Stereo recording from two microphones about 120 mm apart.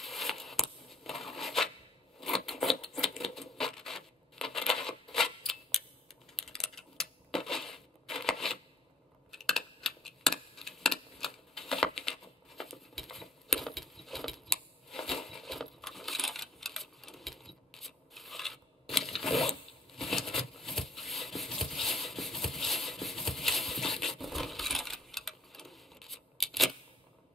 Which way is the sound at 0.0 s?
Centre (ahead or behind).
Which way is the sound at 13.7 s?
Centre (ahead or behind).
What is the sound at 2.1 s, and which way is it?
Scissors, centre (ahead or behind).